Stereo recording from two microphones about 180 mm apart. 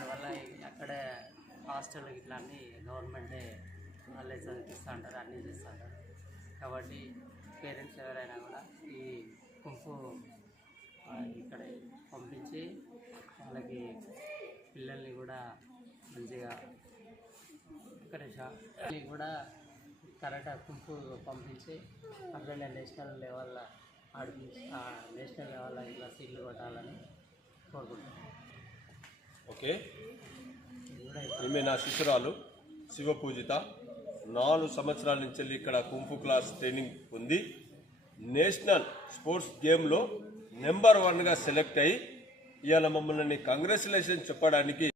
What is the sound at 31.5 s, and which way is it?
A man's voice, 40° left (ahead or behind).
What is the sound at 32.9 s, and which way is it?
A man's voice, 40° left (ahead or behind).